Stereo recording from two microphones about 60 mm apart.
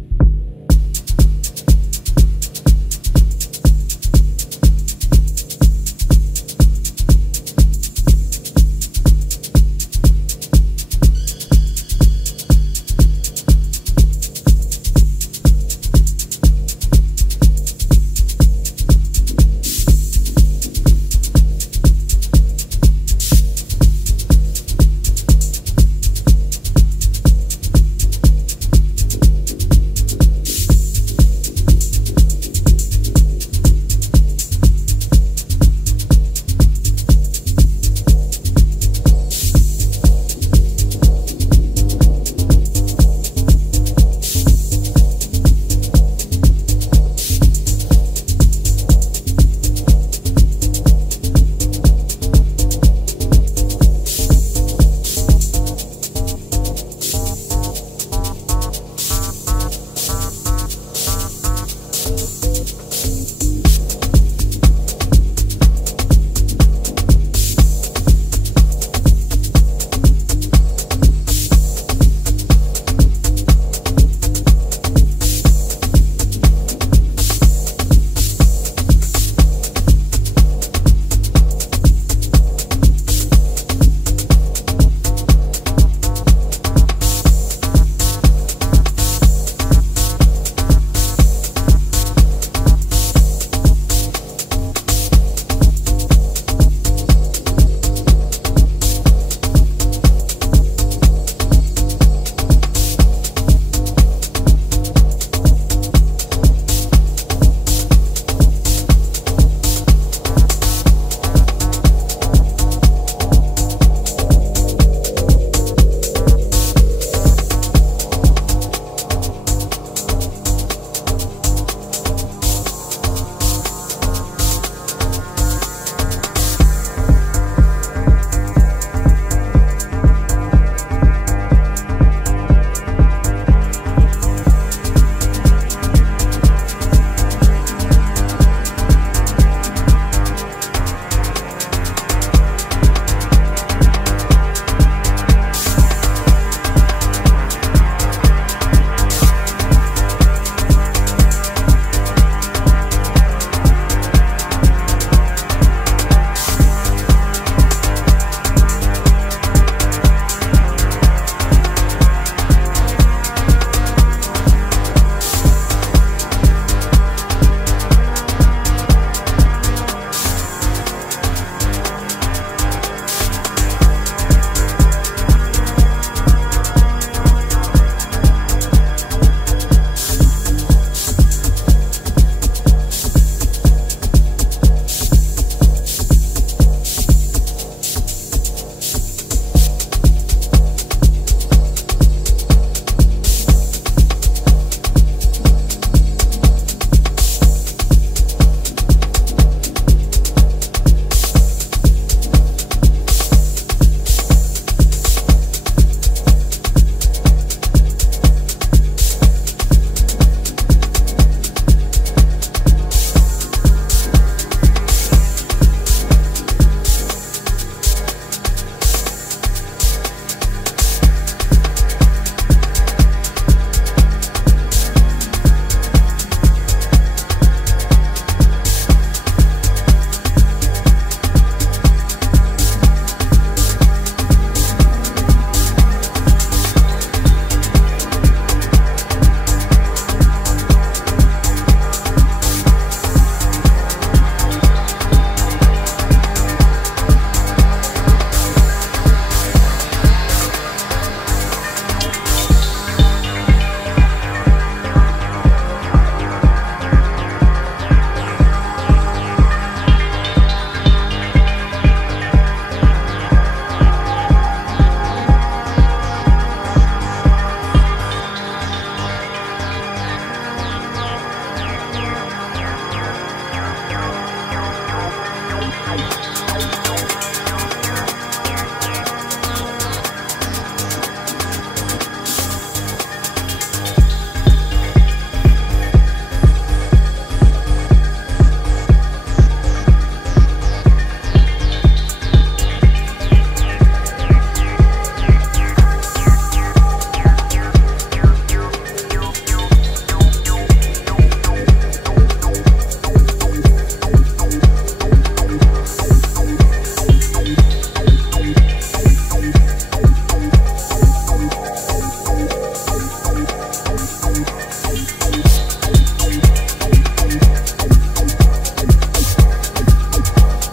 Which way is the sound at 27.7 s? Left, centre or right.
Centre.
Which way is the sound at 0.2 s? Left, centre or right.
Centre.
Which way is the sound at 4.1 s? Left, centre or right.
Centre.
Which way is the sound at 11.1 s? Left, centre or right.
Centre.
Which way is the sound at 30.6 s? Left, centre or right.
Centre.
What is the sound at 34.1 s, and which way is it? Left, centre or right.
Music, centre.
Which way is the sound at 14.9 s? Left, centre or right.
Centre.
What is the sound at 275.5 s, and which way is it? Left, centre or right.
Music, centre.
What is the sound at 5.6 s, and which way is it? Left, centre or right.
Music, centre.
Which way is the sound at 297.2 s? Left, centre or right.
Centre.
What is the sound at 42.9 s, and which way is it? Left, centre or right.
Music, centre.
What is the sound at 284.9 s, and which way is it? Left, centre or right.
Music, centre.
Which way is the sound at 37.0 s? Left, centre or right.
Centre.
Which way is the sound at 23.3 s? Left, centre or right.
Centre.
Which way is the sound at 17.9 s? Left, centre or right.
Centre.